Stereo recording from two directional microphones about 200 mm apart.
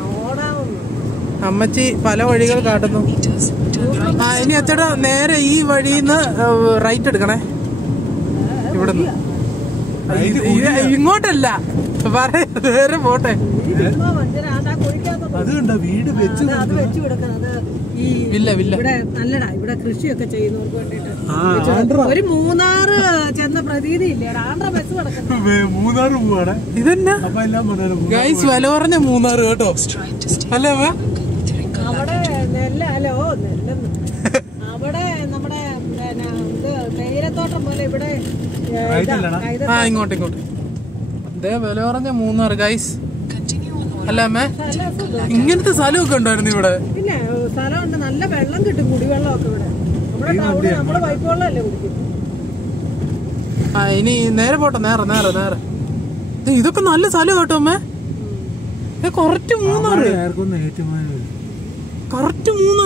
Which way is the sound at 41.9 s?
15° right (ahead or behind).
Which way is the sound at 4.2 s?
20° right (ahead or behind).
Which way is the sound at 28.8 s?
20° left (ahead or behind).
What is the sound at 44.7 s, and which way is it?
Speech, 40° right (ahead or behind).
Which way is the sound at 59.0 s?
Centre (ahead or behind).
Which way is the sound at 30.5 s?
15° left (ahead or behind).